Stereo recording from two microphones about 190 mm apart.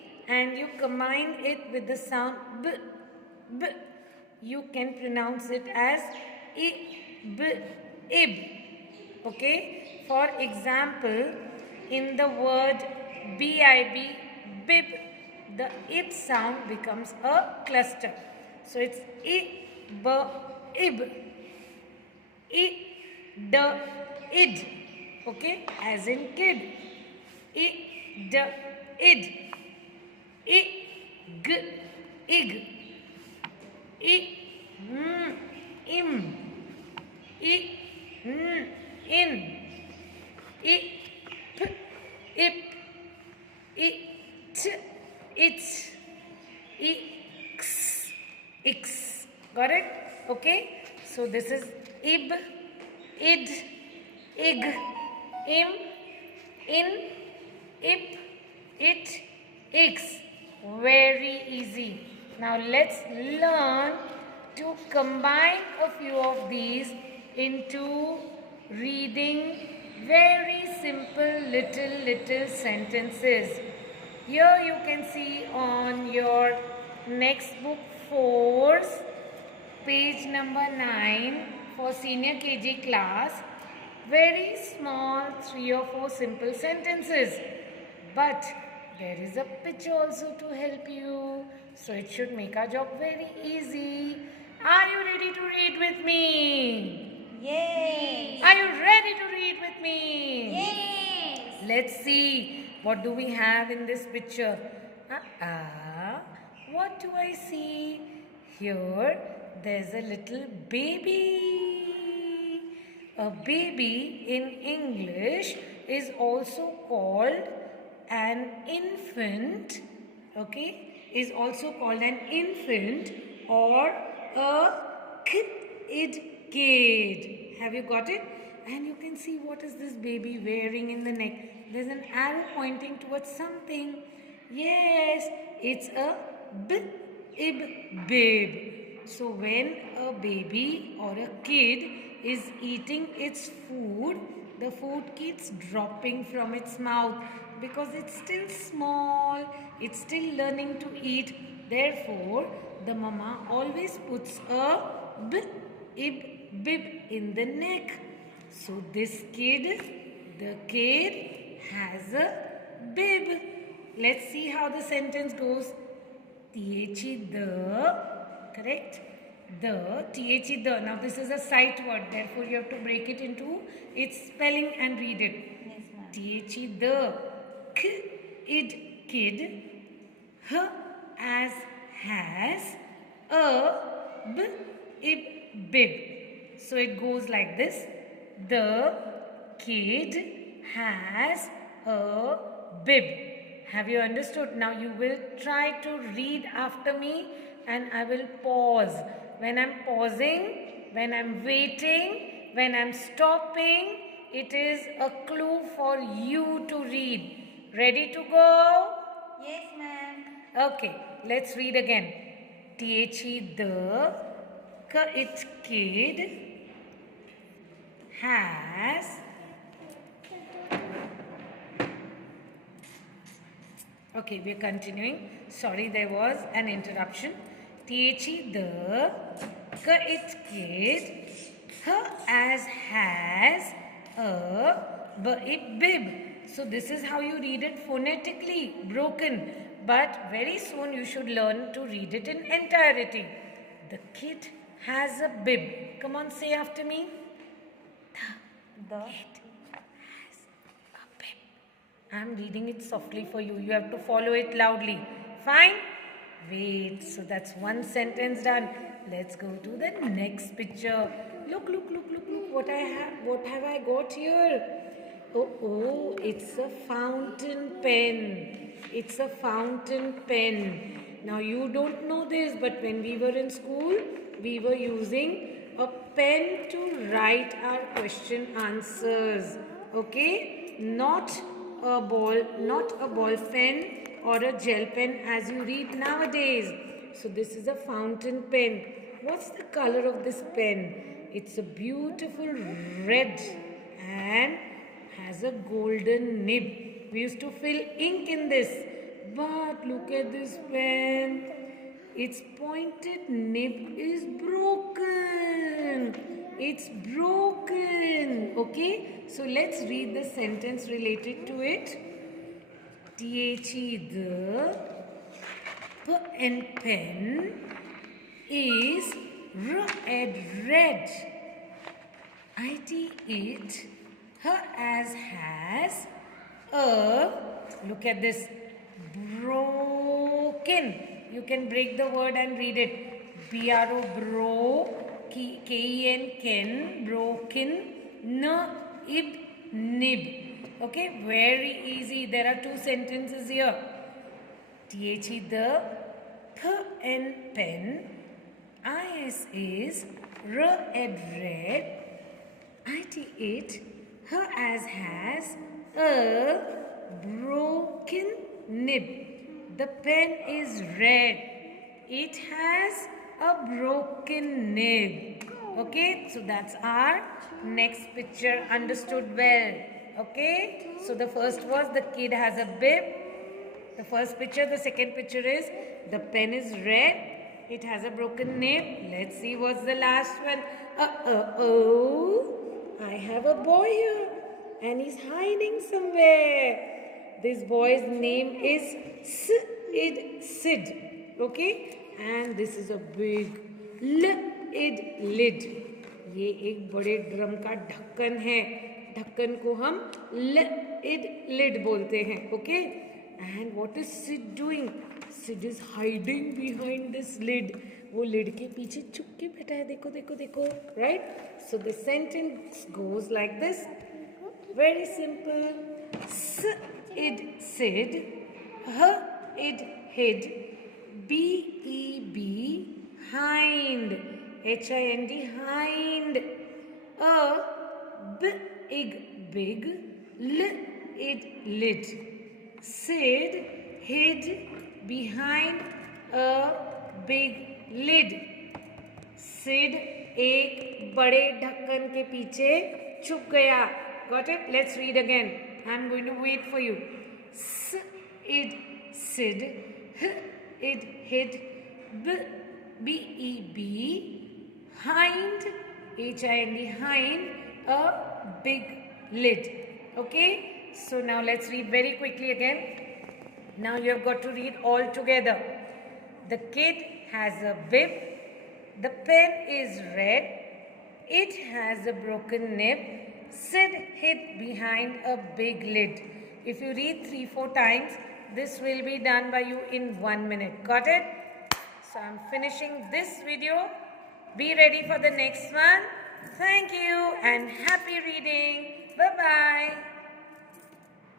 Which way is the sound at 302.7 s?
50° left (ahead or behind).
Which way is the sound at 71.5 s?
60° left (ahead or behind).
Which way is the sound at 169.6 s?
65° left (ahead or behind).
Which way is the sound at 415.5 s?
45° left (ahead or behind).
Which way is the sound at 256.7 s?
60° left (ahead or behind).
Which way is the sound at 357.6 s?
50° left (ahead or behind).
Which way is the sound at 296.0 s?
50° left (ahead or behind).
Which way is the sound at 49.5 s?
65° left (ahead or behind).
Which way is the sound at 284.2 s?
45° left (ahead or behind).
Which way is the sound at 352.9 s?
45° left (ahead or behind).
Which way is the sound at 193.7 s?
65° left (ahead or behind).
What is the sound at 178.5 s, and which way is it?
Speech, 65° left (ahead or behind).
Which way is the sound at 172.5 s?
65° left (ahead or behind).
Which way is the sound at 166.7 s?
70° left (ahead or behind).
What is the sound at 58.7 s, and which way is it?
A woman's voice, 65° left (ahead or behind).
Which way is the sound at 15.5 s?
70° left (ahead or behind).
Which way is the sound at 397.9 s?
45° left (ahead or behind).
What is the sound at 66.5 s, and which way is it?
A woman's voice, 60° left (ahead or behind).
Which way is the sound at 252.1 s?
65° left (ahead or behind).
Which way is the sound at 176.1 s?
65° left (ahead or behind).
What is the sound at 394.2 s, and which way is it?
A woman's voice, 45° left (ahead or behind).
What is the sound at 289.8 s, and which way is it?
A woman's voice, 45° left (ahead or behind).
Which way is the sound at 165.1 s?
70° left (ahead or behind).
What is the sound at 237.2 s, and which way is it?
A woman's voice, 65° left (ahead or behind).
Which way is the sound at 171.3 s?
65° left (ahead or behind).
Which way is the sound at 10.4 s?
65° left (ahead or behind).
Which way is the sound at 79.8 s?
60° left (ahead or behind).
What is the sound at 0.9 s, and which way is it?
A woman's voice, 60° left (ahead or behind).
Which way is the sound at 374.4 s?
50° left (ahead or behind).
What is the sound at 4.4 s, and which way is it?
A woman's voice, 65° left (ahead or behind).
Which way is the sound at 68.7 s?
65° left (ahead or behind).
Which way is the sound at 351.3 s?
45° left (ahead or behind).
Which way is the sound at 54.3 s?
65° left (ahead or behind).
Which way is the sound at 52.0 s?
65° left (ahead or behind).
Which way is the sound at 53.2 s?
65° left (ahead or behind).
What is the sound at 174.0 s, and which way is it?
A woman's voice, 65° left (ahead or behind).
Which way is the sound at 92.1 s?
65° left (ahead or behind).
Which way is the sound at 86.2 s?
65° left (ahead or behind).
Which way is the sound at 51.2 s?
25° left (ahead or behind).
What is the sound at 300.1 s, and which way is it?
A woman's voice, 50° left (ahead or behind).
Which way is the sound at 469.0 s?
60° left (ahead or behind).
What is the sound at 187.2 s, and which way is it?
A woman's voice, 65° left (ahead or behind).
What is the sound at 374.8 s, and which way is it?
A woman's voice, 50° left (ahead or behind).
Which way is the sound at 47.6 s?
70° left (ahead or behind).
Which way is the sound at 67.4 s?
65° left (ahead or behind).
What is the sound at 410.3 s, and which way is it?
Speech, 45° left (ahead or behind).